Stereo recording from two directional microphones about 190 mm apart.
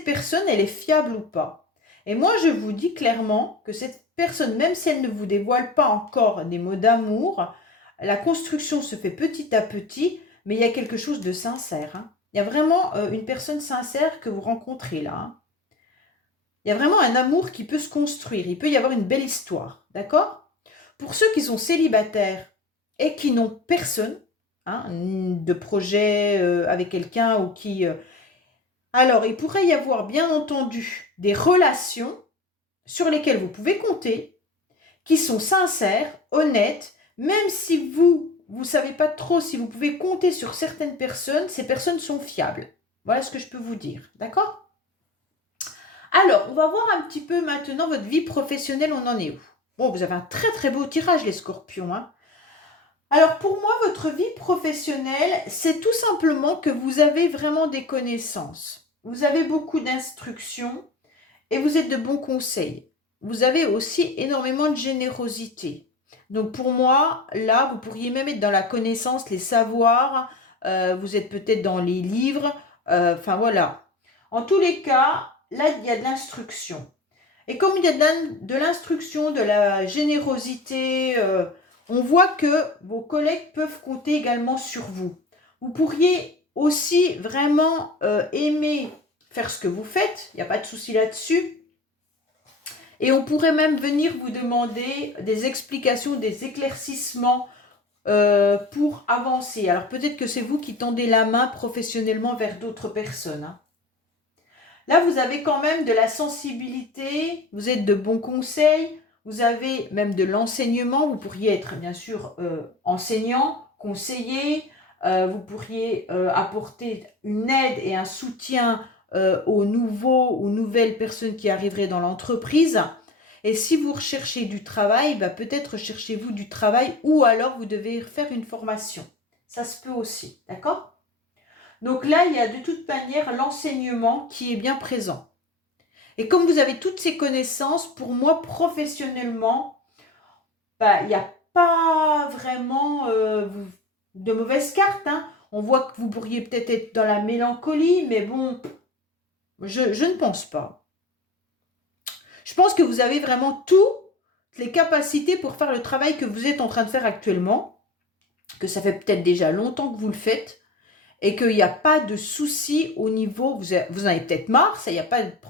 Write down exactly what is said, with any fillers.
personne, elle est fiable ou pas. Et moi, je vous dis clairement que cette personne, même si elle ne vous dévoile pas encore des mots d'amour, la construction se fait petit à petit, mais il y a quelque chose de sincère. Hein. Il y a vraiment euh, une personne sincère que vous rencontrez là. Hein. Il y a vraiment un amour qui peut se construire. Il peut y avoir une belle histoire. D'accord? Pour ceux qui sont célibataires et qui n'ont personne, hein, de projet euh, avec quelqu'un ou qui... Euh, alors, il pourrait y avoir bien entendu des relations sur lesquelles vous pouvez compter, qui sont sincères, honnêtes, même si vous, vous ne savez pas trop si vous pouvez compter sur certaines personnes, ces personnes sont fiables. Voilà ce que je peux vous dire, d'accord? Alors, on va voir un petit peu maintenant votre vie professionnelle, on en est où? Bon, vous avez un très très beau tirage, les scorpions, hein. Alors, pour moi, votre vie professionnelle, c'est tout simplement que vous avez vraiment des connaissances. Vous avez beaucoup d'instructions et vous êtes de bons conseils. Vous avez aussi énormément de générosité. Donc, pour moi, là, vous pourriez même être dans la connaissance, les savoirs. Euh, vous êtes peut-être dans les livres. Euh, enfin, voilà. En tous les cas, là, il y a de l'instruction. Et comme il y a de l'instruction, de la générosité... Euh, on voit que vos collègues peuvent compter également sur vous. Vous pourriez aussi vraiment euh, aimer faire ce que vous faites. Il n'y a pas de souci là-dessus. Et on pourrait même venir vous demander des explications, des éclaircissements euh, pour avancer. Alors peut-être que c'est vous qui tendez la main professionnellement vers d'autres personnes. Hein. Là, vous avez quand même de la sensibilité. Vous êtes de bons conseils. Vous avez même de l'enseignement, vous pourriez être bien sûr euh, enseignant, conseiller, euh, vous pourriez euh, apporter une aide et un soutien euh, aux nouveaux ou nouvelles personnes qui arriveraient dans l'entreprise. Et si vous recherchez du travail, bah, peut-être cherchez-vous du travail ou alors vous devez faire une formation. Ça se peut aussi, d'accord? Donc là, il y a de toute manière l'enseignement qui est bien présent. Et comme vous avez toutes ces connaissances, pour moi, professionnellement, bah, il n'y a pas vraiment euh, de mauvaises cartes. Hein. On voit que vous pourriez peut-être être dans la mélancolie, mais bon, je, je ne pense pas. Je pense que vous avez vraiment toutes les capacités pour faire le travail que vous êtes en train de faire actuellement, que ça fait peut-être déjà longtemps que vous le faites, et qu'il n'y a pas de souci au niveau, vous, avez, vous en avez peut-être marre, ça, il n'y a pas de problème.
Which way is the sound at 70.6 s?
45° left (ahead or behind).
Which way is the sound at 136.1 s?
45° left (ahead or behind).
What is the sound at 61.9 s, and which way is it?
Speech, 45° left (ahead or behind).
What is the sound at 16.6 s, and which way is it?
Speech, 45° left (ahead or behind).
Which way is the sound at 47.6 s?
50° left (ahead or behind).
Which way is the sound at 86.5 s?
45° left (ahead or behind).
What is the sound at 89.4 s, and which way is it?
Speech, 45° left (ahead or behind).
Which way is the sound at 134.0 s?
45° left (ahead or behind).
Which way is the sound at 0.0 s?
45° left (ahead or behind).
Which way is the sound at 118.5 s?
45° left (ahead or behind).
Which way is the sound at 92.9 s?
45° left (ahead or behind).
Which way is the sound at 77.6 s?
45° left (ahead or behind).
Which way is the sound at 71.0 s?
45° left (ahead or behind).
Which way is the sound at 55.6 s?
45° left (ahead or behind).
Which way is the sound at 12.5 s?
45° left (ahead or behind).